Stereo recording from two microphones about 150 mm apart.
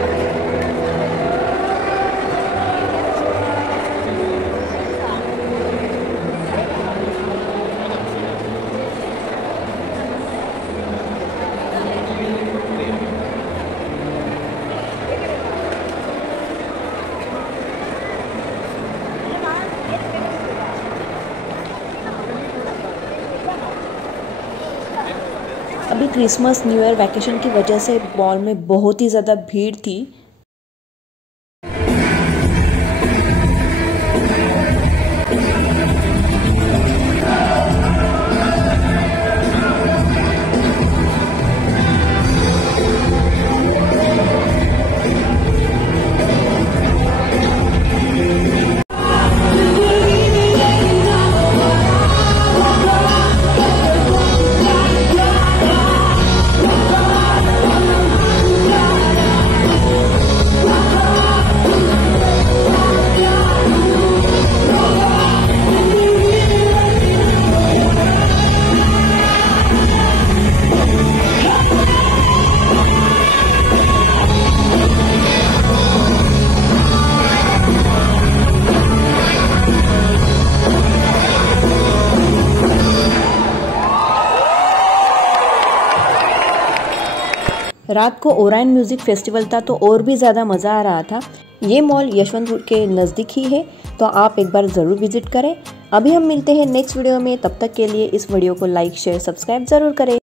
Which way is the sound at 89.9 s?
30° left (ahead or behind).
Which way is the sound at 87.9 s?
35° left (ahead or behind).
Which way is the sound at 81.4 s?
20° left (ahead or behind).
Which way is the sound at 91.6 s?
Centre (ahead or behind).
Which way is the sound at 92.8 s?
35° left (ahead or behind).